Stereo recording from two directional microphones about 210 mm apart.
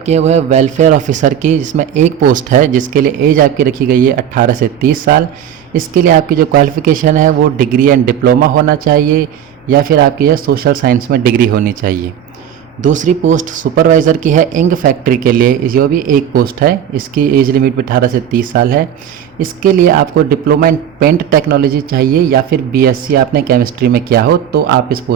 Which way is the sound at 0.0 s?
30° right (ahead or behind).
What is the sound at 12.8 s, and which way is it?
Speech, 35° right (ahead or behind).